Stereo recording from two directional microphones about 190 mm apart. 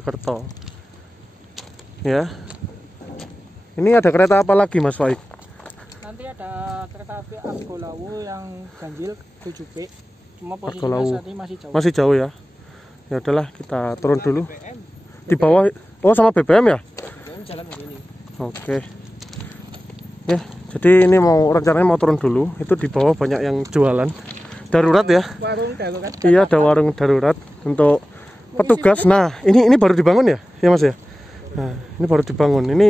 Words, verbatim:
Kerto. Ya. Ini ada kereta apa lagi Mas Faik? Nanti ada kereta api Argolawu yang ganjil tujuh B. Cuma posisinya saat ini masih jauh. Masih jauh ya. Ya udahlah, kita sama turun dulu. B P M. Di bawah. Oh, sama B P M ya? B P M jalan begini. Oke. Ya, jadi ini mau rencananya mau turun dulu. Itu di bawah banyak yang jualan. Darurat ya? Warung darurat. Iya, ada warung darurat untuk petugas. Nah, ini ini baru dibangun ya, ya Mas ya. Nah, ini baru dibangun. Ini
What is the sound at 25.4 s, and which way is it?
Speech, 65° right (ahead or behind).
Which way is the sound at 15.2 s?
10° left (ahead or behind).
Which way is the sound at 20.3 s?
5° left (ahead or behind).